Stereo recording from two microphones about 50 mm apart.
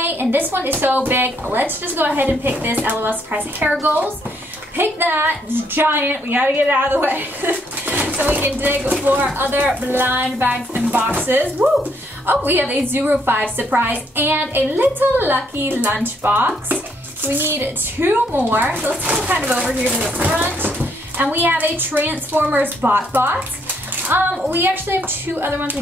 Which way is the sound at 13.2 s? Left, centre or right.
Right.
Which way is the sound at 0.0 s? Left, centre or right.
Right.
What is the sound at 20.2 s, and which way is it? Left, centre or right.
A woman's voice, right.